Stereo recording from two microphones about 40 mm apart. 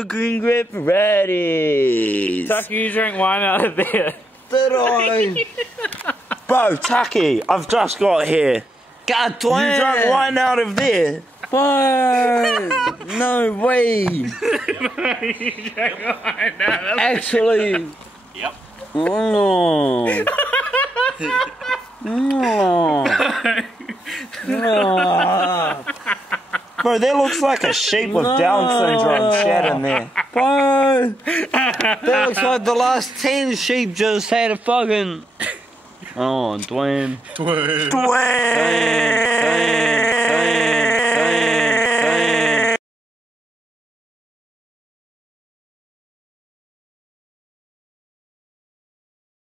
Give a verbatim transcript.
Green grape ready. Tucky, you drink wine out of there. Did I? Bro, Tucky, I've just got here. God damn. You drank wine out of there. Bro, no way. You drank wine out of Actually. Yep. Oh. No. No. Bro, that looks like a sheep with no. Down syndrome shat in there. Bro, that looks like the last ten sheep just had a fucking... Oh, Dwayne. Dwayne. Dwayne.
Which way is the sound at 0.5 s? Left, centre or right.
Left.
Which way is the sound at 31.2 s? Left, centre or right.
Left.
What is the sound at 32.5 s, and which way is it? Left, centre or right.
Speech, centre.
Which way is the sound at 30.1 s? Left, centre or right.
Centre.